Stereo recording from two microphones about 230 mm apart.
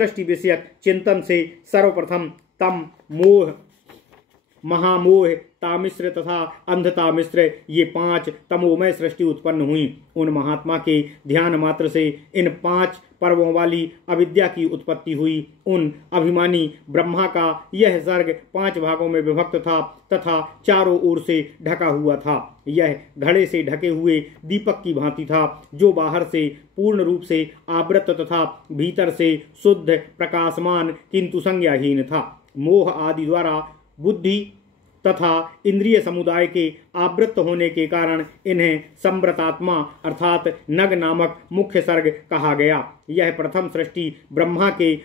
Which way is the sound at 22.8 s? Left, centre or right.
Right.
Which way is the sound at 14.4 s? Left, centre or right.
Right.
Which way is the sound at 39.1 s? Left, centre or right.
Right.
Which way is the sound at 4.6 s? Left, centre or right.
Right.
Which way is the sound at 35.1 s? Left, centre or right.
Right.